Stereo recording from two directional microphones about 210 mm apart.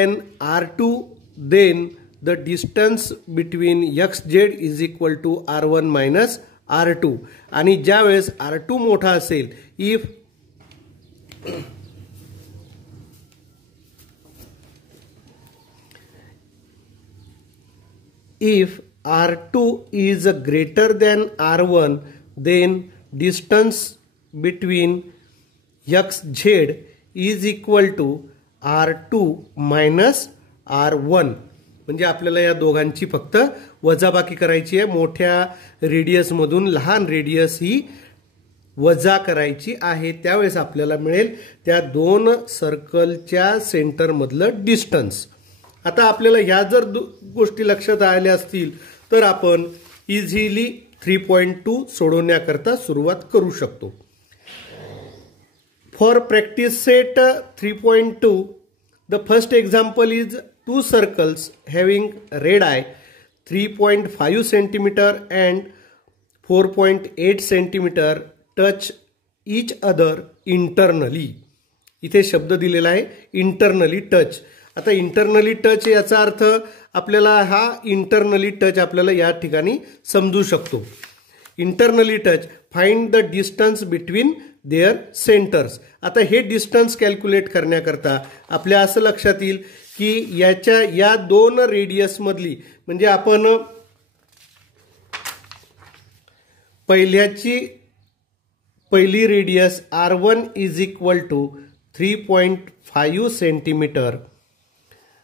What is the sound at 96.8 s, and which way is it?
Speech, 45° left (ahead or behind).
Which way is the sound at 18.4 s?
40° left (ahead or behind).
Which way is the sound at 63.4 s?
45° left (ahead or behind).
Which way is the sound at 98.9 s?
40° left (ahead or behind).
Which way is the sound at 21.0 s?
45° left (ahead or behind).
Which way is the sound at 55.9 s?
40° left (ahead or behind).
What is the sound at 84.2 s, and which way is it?
Speech, 45° left (ahead or behind).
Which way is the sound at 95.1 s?
Centre (ahead or behind).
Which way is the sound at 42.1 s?
45° left (ahead or behind).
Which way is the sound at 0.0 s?
45° left (ahead or behind).